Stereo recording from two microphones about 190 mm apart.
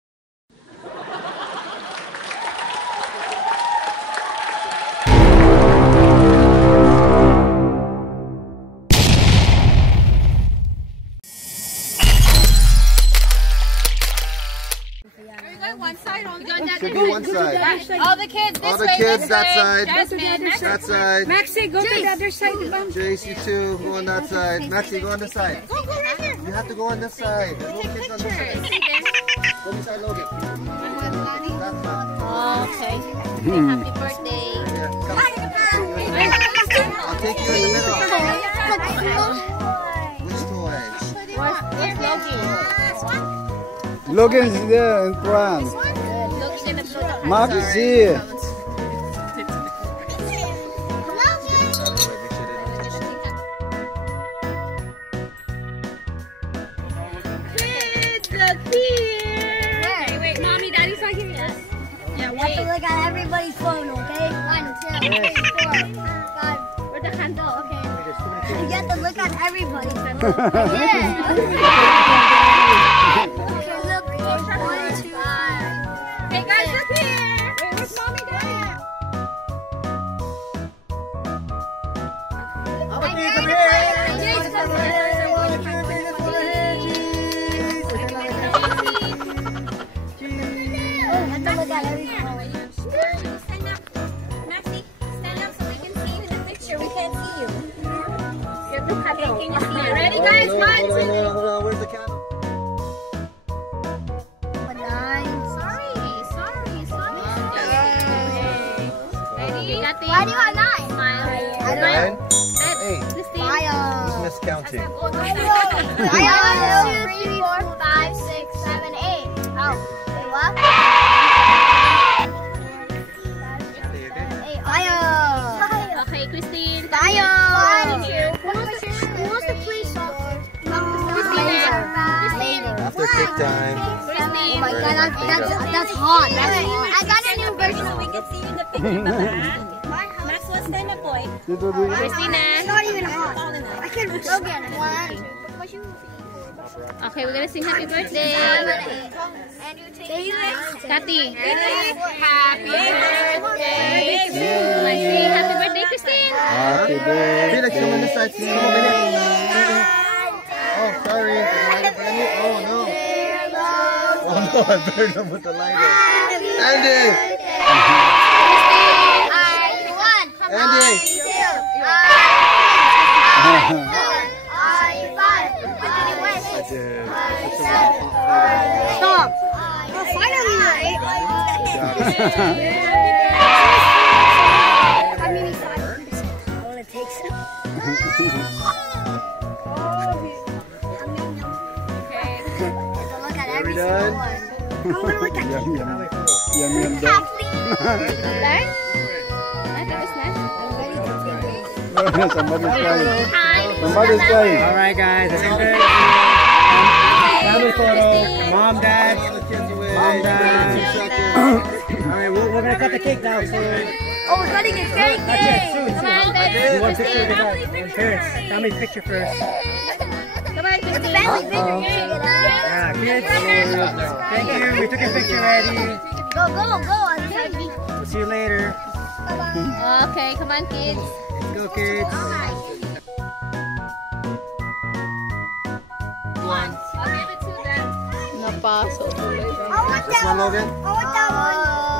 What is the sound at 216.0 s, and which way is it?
Speech, 65° left (ahead or behind).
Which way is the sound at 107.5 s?
50° right (ahead or behind).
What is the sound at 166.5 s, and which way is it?
Speech, 65° left (ahead or behind).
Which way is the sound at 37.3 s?
10° left (ahead or behind).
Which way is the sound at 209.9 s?
70° right (ahead or behind).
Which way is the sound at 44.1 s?
5° right (ahead or behind).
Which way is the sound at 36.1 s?
Centre (ahead or behind).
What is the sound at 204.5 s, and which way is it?
Speech, 60° right (ahead or behind).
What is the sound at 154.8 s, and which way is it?
Music, 45° left (ahead or behind).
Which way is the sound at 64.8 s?
Centre (ahead or behind).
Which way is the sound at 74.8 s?
5° left (ahead or behind).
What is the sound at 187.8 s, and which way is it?
Music, 30° left (ahead or behind).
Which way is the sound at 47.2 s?
5° right (ahead or behind).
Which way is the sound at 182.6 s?
65° right (ahead or behind).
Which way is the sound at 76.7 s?
65° left (ahead or behind).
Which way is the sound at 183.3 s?
Centre (ahead or behind).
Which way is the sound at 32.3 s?
25° right (ahead or behind).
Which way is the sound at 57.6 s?
65° left (ahead or behind).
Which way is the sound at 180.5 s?
5° right (ahead or behind).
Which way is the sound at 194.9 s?
5° right (ahead or behind).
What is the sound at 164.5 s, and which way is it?
Speech, 70° left (ahead or behind).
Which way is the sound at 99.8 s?
70° left (ahead or behind).